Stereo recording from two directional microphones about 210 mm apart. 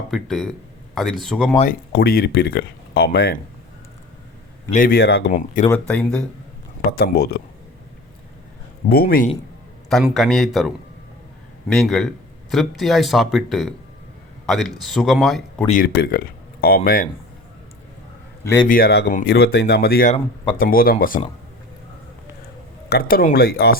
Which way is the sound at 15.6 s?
40° left (ahead or behind).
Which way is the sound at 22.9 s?
45° left (ahead or behind).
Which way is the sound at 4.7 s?
40° left (ahead or behind).